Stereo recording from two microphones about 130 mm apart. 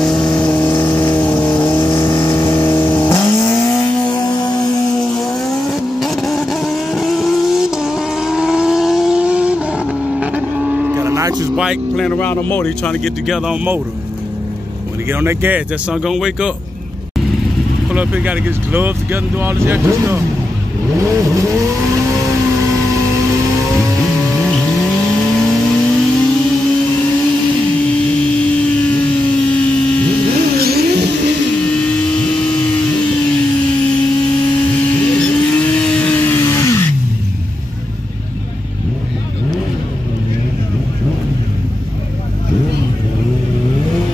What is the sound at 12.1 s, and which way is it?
Speech, 10° left (ahead or behind).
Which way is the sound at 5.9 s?
Centre (ahead or behind).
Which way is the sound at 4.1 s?
30° left (ahead or behind).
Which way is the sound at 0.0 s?
5° left (ahead or behind).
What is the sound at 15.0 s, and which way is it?
Speech, 15° right (ahead or behind).